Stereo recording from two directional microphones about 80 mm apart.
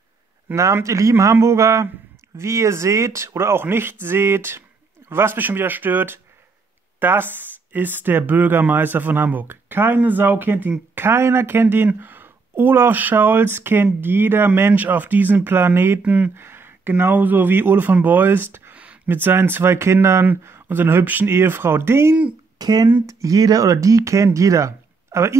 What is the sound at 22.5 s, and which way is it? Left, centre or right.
Speech, right.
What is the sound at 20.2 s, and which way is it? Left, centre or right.
Speech, right.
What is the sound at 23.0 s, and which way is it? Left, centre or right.
Speech, right.